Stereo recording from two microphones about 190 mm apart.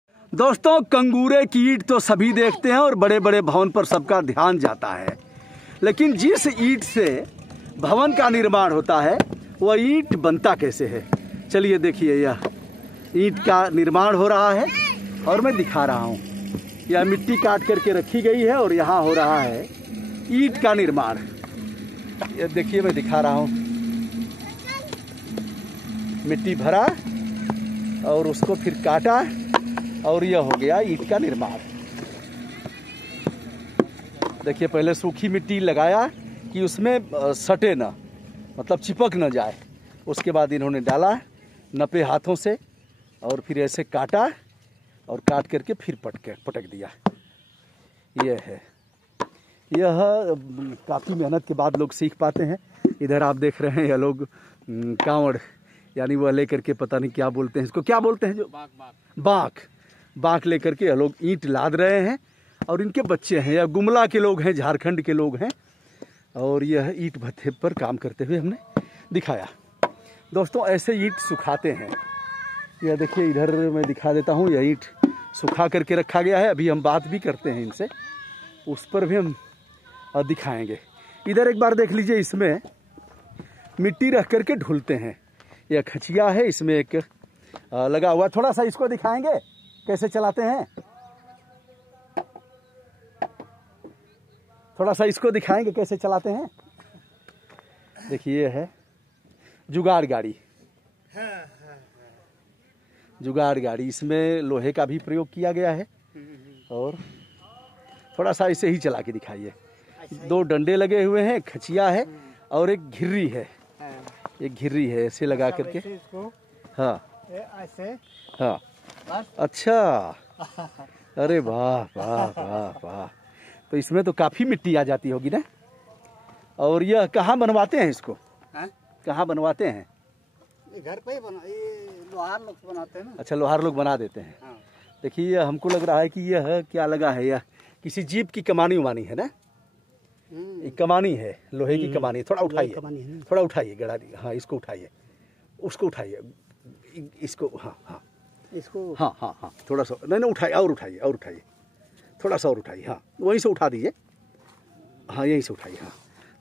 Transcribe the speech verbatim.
दोस्तों, कंगूरे की ईंट तो सभी देखते हैं और बड़े बड़े भवन पर सबका ध्यान जाता है, लेकिन जिस ईंट से भवन का निर्माण होता है वह ईंट बनता कैसे है। चलिए देखिए, यह ईंट का निर्माण हो रहा है और मैं दिखा रहा हूँ। यह मिट्टी काट करके रखी गई है और यहाँ हो रहा है ईंट का निर्माण। यह देखिए, मैं दिखा रहा हूँ। मिट्टी भरा और उसको फिर काटा और यह हो गया ईंट का निर्माण। देखिए, पहले सूखी मिट्टी लगाया कि उसमें सटे ना, मतलब चिपक न जाए। उसके बाद इन्होंने डाला नपे हाथों से और फिर ऐसे काटा और काट करके फिर पटके पटक दिया। यह है, यह काफ़ी मेहनत के बाद लोग सीख पाते हैं। इधर आप देख रहे हैं यह लोग कांवड़, यानी वह लेकर के, पता नहीं क्या बोलते हैं इसको, क्या बोलते हैं जो बाँक बाँक लेकर के यह लोग ईंट लाद रहे हैं। और इनके बच्चे हैं, यह गुमला के लोग हैं, झारखंड के लोग हैं, और यह ईंट भट्ठे पर काम करते हुए हमने दिखाया। दोस्तों, ऐसे ईंट सुखाते हैं। यह देखिए, इधर मैं दिखा देता हूँ। यह ईंट सुखा करके रखा गया है। अभी हम बात भी करते हैं इनसे, उस पर भी हम दिखाएंगे। इधर एक बार देख लीजिए, इसमें मिट्टी रख करके ढुलते हैं। यह खचिया है, इसमें एक लगा हुआ। थोड़ा सा इसको दिखाएंगे कैसे चलाते हैं, थोड़ा सा इसको दिखाएंगे कैसे चलाते हैं। देखिए, ये है जुगाड़ गाड़ी। जुगाड़ गाड़ी, इसमें लोहे का भी प्रयोग किया गया है। और थोड़ा सा इसे ही चला के दिखाइए। दो डंडे लगे हुए हैं, खचिया है और एक घिर्री है। एक घिर्री है, ऐसे लगा करके। हाँ ऐसे, हाँ, अच्छा, अरे वाह वाह वाह वाह। तो इसमें तो काफी मिट्टी आ जाती होगी ना। और यह कहाँ बनवाते हैं इसको, कहाँ बनवाते हैं? घर पे ही बना, ये लोहार लोग बनाते हैं ना। अच्छा, लोहार लोग बना देते हैं। हाँ। देखिए, हमको लग रहा है कि यह क्या लगा है, यह किसी जीप की कमानी उमानी है ना। एक कमानी है, लोहे की कमानी। थोड़ा उठाइए, थोड़ा उठाइए गड़ा। हाँ, इसको उठाइए, उसको उठाइए, इसको, हाँ हाँ इसको, हाँ हाँ हाँ थोड़ा सा, नहीं नहीं उठाइए, और उठाइए, और उठाइए, थोड़ा सा और उठाइए। हाँ, वहीं से उठा दीजिए। हाँ, यहीं से उठाइए। हाँ,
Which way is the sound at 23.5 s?
65° right (ahead or behind).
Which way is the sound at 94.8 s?
10° right (ahead or behind).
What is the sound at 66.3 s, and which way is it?
Speech, centre (ahead or behind).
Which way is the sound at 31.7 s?
60° right (ahead or behind).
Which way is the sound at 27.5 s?
60° right (ahead or behind).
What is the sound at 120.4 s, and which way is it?
Speech, 25° left (ahead or behind).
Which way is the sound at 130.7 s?
20° left (ahead or behind).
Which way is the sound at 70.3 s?
15° right (ahead or behind).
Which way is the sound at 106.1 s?
55° right (ahead or behind).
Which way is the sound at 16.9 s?
5° left (ahead or behind).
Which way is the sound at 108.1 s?
Centre (ahead or behind).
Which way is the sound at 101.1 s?
60° right (ahead or behind).